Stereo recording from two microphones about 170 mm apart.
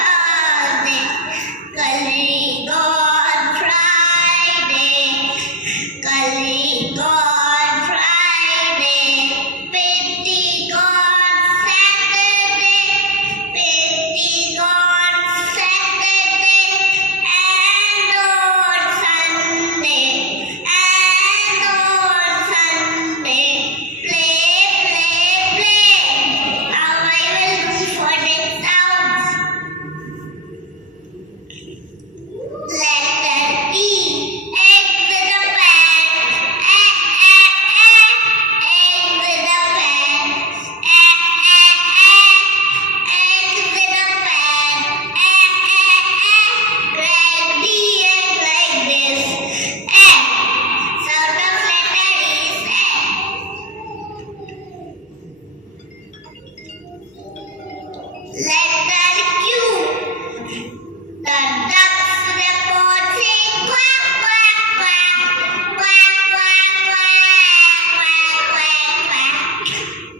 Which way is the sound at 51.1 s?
45° right (ahead or behind).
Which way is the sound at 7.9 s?
45° right (ahead or behind).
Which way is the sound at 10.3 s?
50° right (ahead or behind).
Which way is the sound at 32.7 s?
45° right (ahead or behind).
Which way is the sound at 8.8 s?
45° right (ahead or behind).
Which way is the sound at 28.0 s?
50° right (ahead or behind).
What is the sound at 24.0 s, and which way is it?
Female singing, 45° right (ahead or behind).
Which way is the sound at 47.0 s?
45° right (ahead or behind).